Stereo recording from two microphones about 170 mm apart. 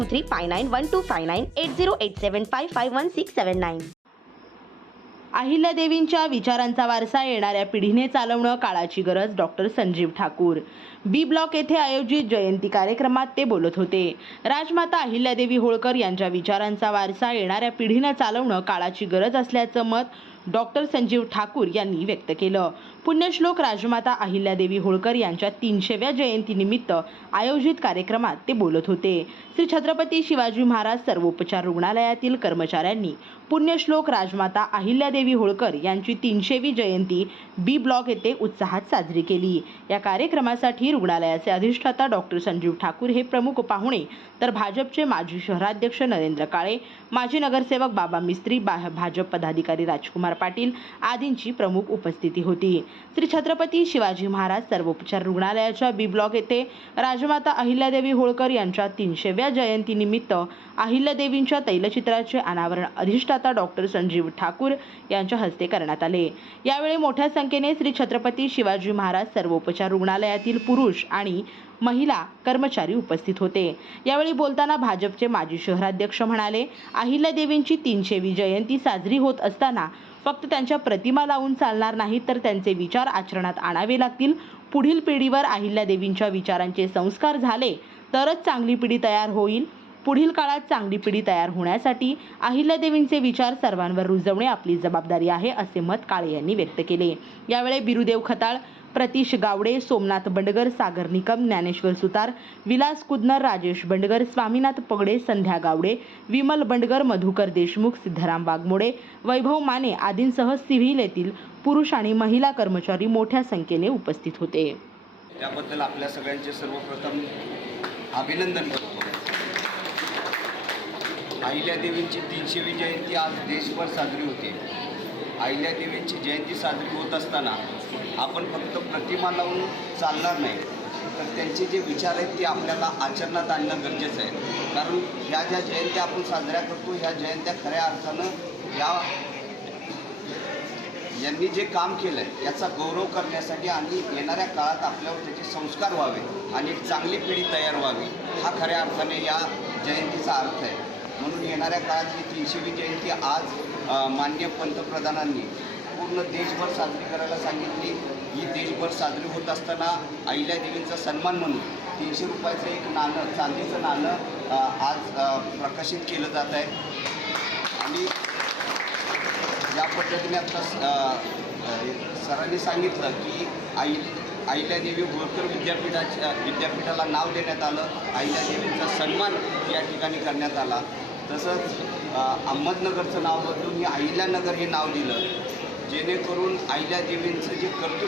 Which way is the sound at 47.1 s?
Centre (ahead or behind).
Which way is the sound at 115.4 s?
20° right (ahead or behind).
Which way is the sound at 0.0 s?
Centre (ahead or behind).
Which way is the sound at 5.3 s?
5° right (ahead or behind).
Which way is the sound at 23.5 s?
5° right (ahead or behind).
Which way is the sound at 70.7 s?
5° right (ahead or behind).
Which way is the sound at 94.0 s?
5° right (ahead or behind).